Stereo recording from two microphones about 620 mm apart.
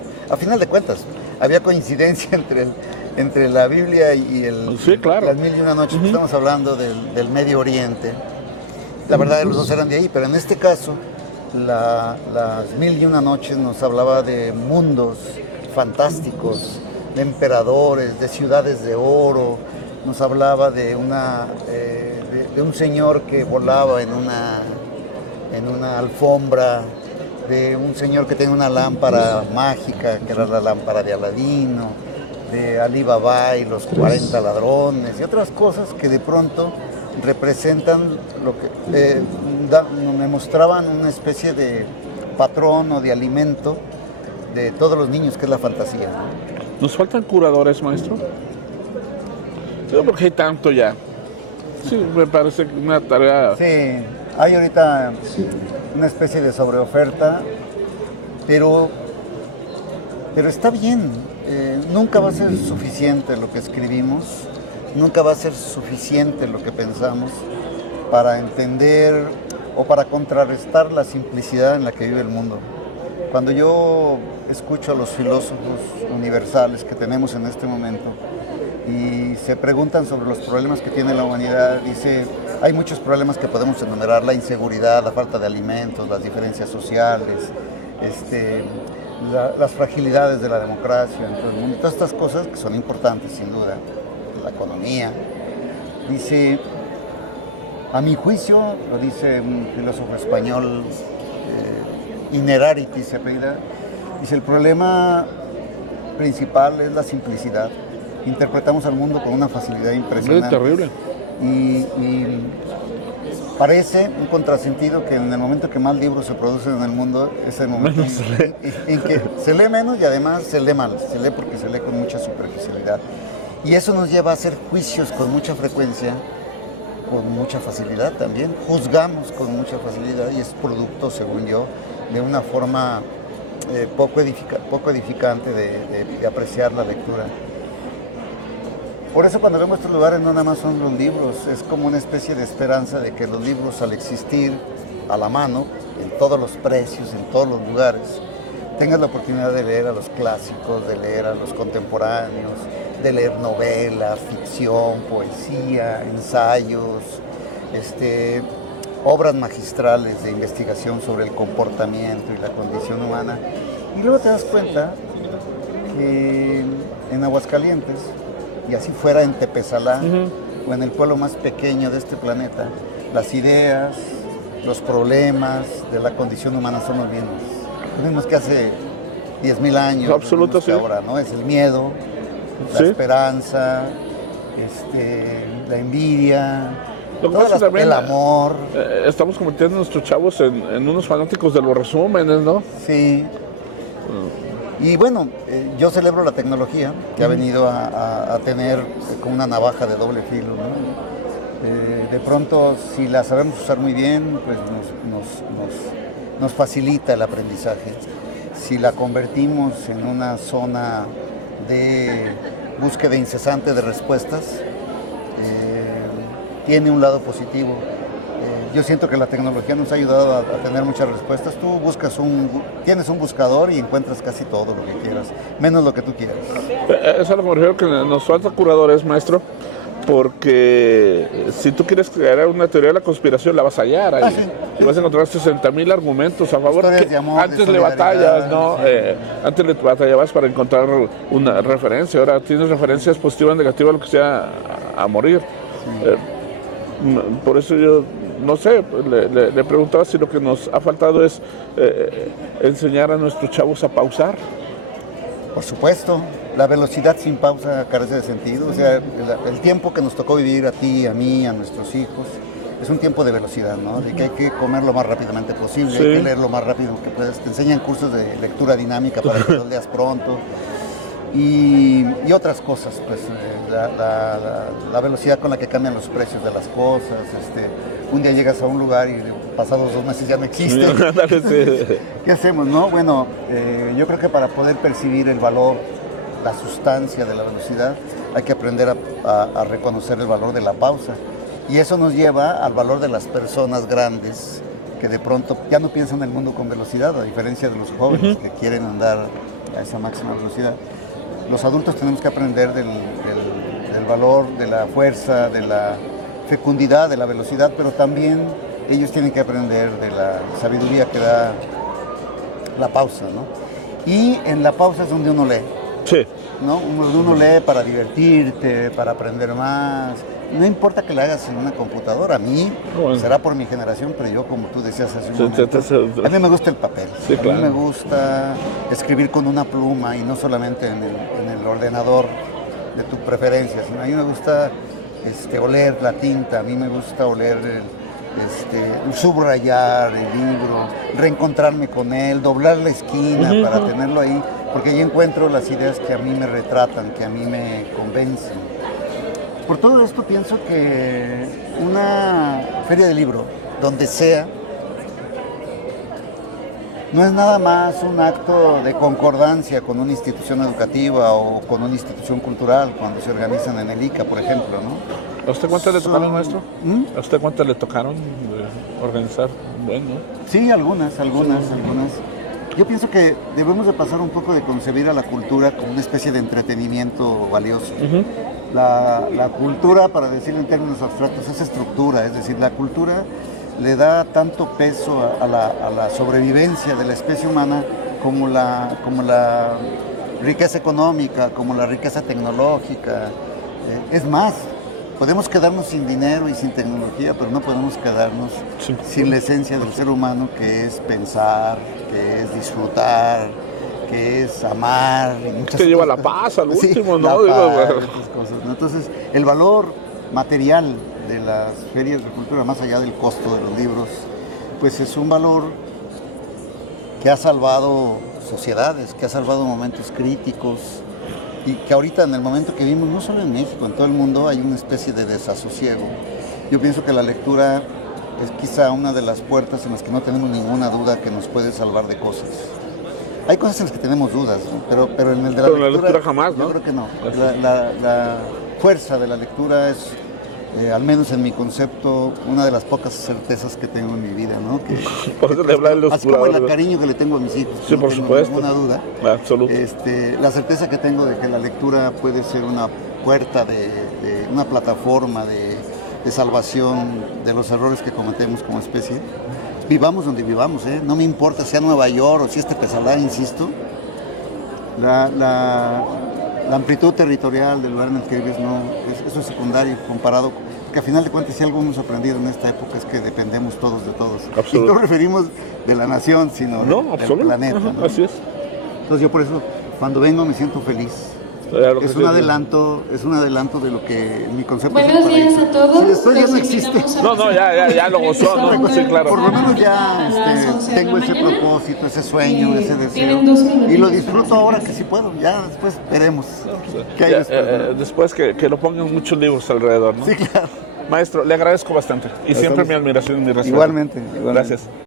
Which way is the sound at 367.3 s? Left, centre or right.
Right.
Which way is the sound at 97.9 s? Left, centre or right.
Left.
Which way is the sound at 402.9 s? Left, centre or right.
Left.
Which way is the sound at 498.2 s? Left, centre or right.
Right.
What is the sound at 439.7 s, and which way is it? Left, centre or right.
Speech, left.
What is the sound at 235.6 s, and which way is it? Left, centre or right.
Speech, right.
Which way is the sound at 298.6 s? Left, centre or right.
Left.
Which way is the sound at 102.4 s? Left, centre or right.
Left.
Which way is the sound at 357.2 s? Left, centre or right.
Left.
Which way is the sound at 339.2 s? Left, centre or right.
Left.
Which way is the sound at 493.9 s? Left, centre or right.
Left.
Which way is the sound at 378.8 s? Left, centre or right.
Left.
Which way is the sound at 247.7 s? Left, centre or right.
Right.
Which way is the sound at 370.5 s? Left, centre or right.
Left.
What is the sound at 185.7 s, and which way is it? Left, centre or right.
Speech, left.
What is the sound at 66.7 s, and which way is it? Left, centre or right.
Speech, left.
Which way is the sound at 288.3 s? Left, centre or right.
Left.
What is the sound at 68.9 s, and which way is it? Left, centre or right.
A man's voice, left.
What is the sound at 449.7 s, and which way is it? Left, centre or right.
Speech, left.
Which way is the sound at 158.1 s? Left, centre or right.
Left.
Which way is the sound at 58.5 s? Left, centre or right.
Left.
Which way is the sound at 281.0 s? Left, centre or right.
Right.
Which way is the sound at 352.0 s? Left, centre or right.
Left.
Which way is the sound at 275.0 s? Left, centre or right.
Left.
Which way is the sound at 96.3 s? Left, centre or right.
Left.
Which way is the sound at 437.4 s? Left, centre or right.
Left.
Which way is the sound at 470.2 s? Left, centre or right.
Left.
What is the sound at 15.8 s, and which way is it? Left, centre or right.
A man's voice, left.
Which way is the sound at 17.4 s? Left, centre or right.
Left.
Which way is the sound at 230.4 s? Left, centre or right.
Right.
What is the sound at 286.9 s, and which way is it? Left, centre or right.
A man's voice, left.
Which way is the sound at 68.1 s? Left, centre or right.
Left.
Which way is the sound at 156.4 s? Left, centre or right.
Left.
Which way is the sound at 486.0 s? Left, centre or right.
Left.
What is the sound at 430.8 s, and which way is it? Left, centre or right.
Speech, left.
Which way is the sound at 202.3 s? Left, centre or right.
Left.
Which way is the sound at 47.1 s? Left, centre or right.
Right.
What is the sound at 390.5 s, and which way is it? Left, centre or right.
A man's voice, left.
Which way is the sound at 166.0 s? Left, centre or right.
Left.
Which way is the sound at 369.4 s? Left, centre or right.
Right.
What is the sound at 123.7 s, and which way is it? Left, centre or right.
Speech, left.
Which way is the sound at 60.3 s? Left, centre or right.
Left.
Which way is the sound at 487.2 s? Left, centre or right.
Right.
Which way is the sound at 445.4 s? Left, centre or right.
Right.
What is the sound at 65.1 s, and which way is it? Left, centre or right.
Speech, left.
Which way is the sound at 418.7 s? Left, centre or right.
Left.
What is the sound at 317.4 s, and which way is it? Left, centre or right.
A man's voice, left.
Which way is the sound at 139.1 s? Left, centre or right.
Left.